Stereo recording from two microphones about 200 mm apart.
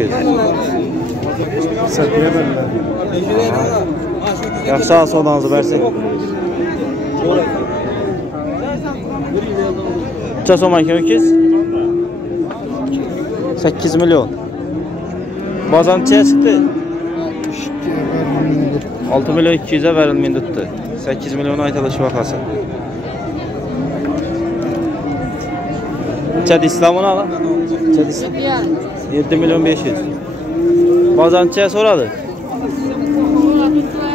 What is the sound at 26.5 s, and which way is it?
A man's voice, centre (ahead or behind).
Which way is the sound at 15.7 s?
10° left (ahead or behind).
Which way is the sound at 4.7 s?
10° right (ahead or behind).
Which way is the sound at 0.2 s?
55° left (ahead or behind).